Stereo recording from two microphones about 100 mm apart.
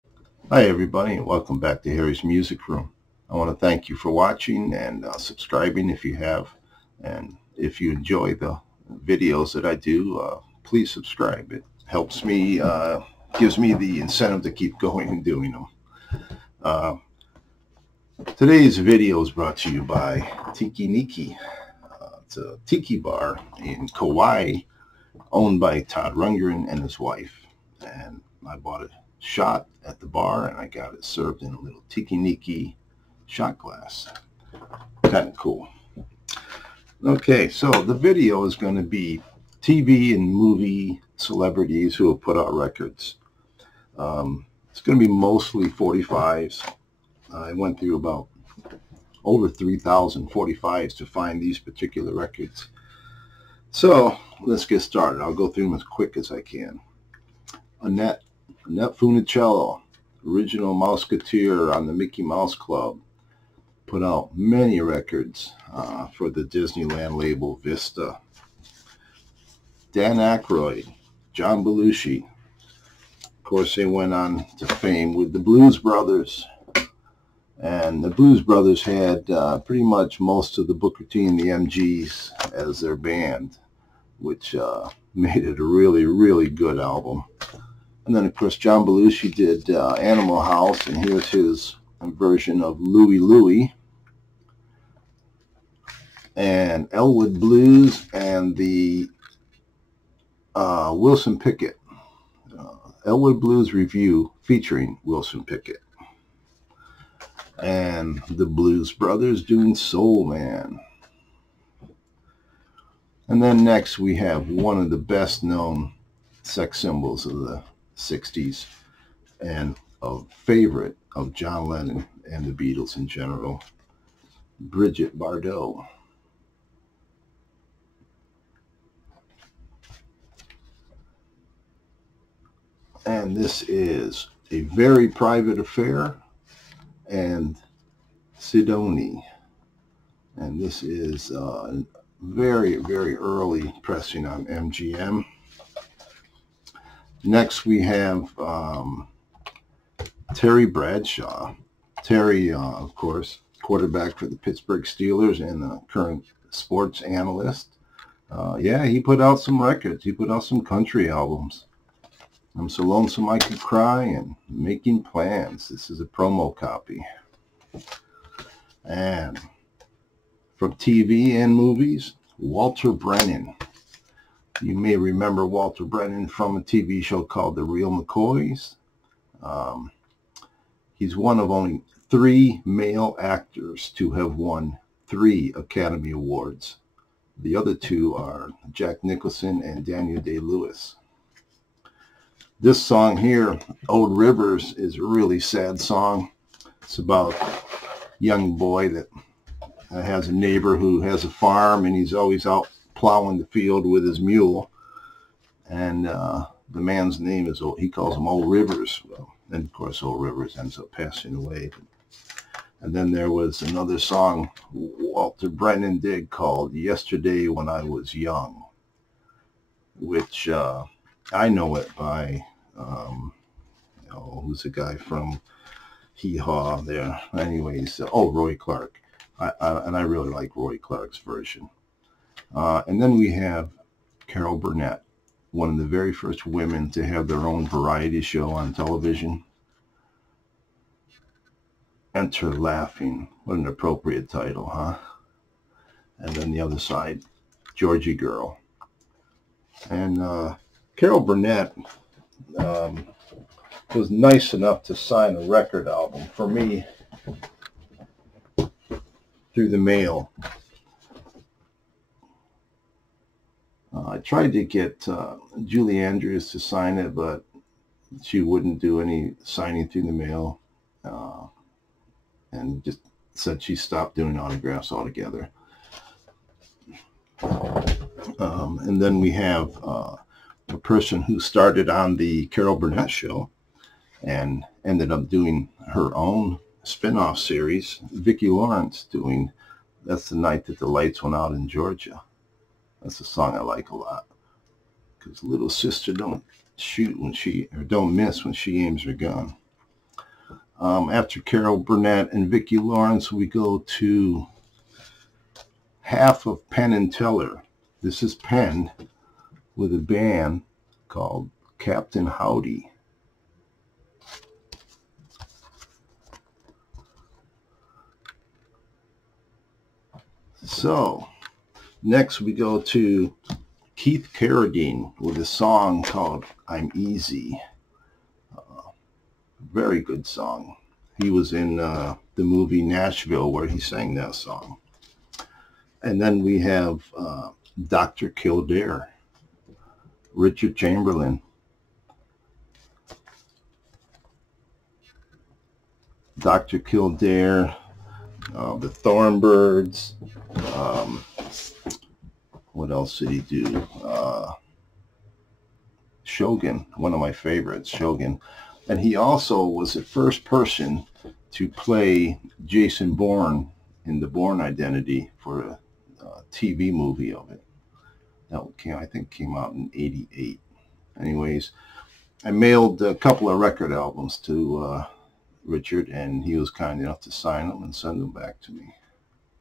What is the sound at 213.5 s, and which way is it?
Speech, centre (ahead or behind).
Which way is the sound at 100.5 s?
Centre (ahead or behind).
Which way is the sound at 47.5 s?
Centre (ahead or behind).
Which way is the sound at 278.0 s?
5° right (ahead or behind).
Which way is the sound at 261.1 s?
20° left (ahead or behind).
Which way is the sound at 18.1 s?
Centre (ahead or behind).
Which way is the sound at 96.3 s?
Centre (ahead or behind).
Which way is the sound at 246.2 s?
Centre (ahead or behind).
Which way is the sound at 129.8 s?
Centre (ahead or behind).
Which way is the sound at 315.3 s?
Centre (ahead or behind).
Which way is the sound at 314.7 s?
15° left (ahead or behind).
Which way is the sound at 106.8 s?
Centre (ahead or behind).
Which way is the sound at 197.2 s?
15° right (ahead or behind).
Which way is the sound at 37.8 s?
Centre (ahead or behind).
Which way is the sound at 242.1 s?
5° right (ahead or behind).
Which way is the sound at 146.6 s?
Centre (ahead or behind).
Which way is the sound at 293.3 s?
Centre (ahead or behind).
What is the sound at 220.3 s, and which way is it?
Speech, centre (ahead or behind).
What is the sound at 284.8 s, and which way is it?
Speech, centre (ahead or behind).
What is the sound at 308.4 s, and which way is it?
Speech, centre (ahead or behind).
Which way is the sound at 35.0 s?
25° left (ahead or behind).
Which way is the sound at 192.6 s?
Centre (ahead or behind).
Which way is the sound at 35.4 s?
5° left (ahead or behind).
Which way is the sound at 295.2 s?
Centre (ahead or behind).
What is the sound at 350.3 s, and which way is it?
Speech, 10° left (ahead or behind).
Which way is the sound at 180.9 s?
Centre (ahead or behind).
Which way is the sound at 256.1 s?
15° left (ahead or behind).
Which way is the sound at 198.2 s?
Centre (ahead or behind).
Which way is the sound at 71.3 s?
Centre (ahead or behind).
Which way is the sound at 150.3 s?
Centre (ahead or behind).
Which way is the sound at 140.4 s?
Centre (ahead or behind).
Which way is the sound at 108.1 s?
15° left (ahead or behind).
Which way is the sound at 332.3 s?
Centre (ahead or behind).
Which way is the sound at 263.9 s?
Centre (ahead or behind).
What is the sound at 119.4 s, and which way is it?
Speech, centre (ahead or behind).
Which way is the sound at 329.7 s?
Centre (ahead or behind).